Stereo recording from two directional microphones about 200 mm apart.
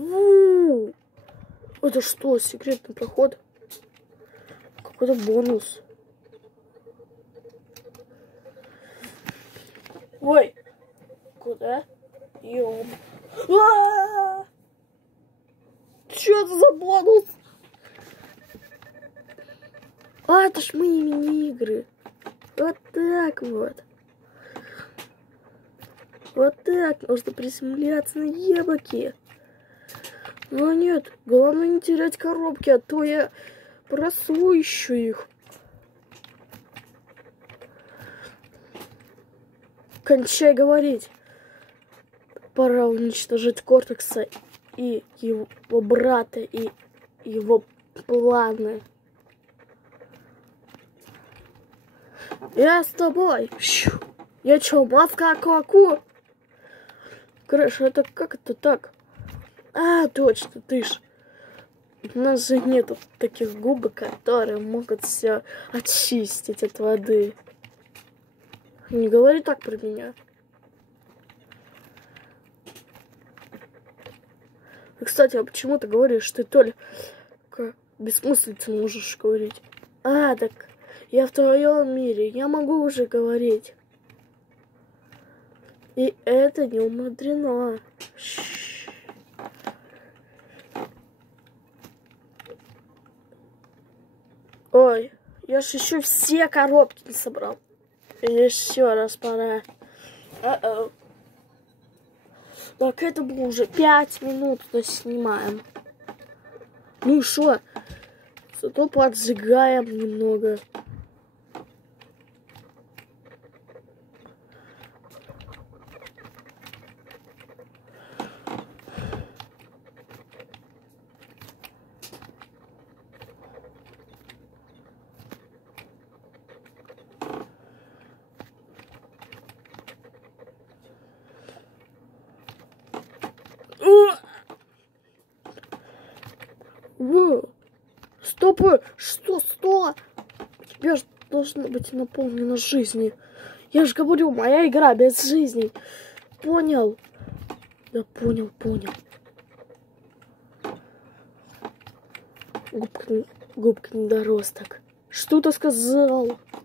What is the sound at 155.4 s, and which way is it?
Speech, 45° left (ahead or behind).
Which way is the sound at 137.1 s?
45° left (ahead or behind).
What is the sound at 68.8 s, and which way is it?
Speech, 45° left (ahead or behind).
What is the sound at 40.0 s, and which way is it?
Speech, 40° left (ahead or behind).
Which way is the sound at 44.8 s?
40° left (ahead or behind).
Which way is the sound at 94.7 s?
40° left (ahead or behind).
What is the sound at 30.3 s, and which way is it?
Speech, 50° left (ahead or behind).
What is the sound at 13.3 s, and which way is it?
Speech, 30° left (ahead or behind).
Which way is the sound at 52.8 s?
45° left (ahead or behind).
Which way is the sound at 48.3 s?
40° left (ahead or behind).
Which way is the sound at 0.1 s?
40° left (ahead or behind).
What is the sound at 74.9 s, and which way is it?
Speech, 40° left (ahead or behind).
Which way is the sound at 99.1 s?
40° left (ahead or behind).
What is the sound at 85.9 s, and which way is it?
Speech, 40° left (ahead or behind).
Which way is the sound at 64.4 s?
45° left (ahead or behind).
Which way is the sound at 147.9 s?
45° left (ahead or behind).